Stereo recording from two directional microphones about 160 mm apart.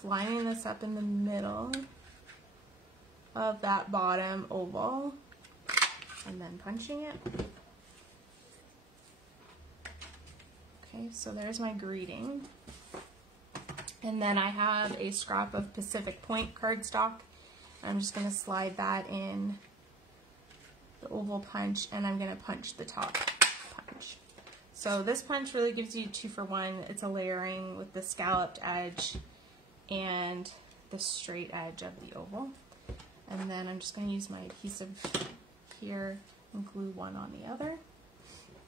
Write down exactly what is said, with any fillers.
lining this up in the middle of that bottom oval and then punching it. Okay, so there's my greeting. And then I have a scrap of Pacific Point cardstock. I'm just going to slide that in the oval punch, and I'm going to punch the top punch. So this punch really gives you two for one. It's a layering with the scalloped edge and the straight edge of the oval. And then I'm just going to use my adhesive here and glue one on the other.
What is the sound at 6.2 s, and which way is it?
Speech, 15° right (ahead or behind).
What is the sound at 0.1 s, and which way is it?
A woman's voice, 25° right (ahead or behind).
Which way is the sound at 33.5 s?
25° right (ahead or behind).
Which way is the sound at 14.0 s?
35° right (ahead or behind).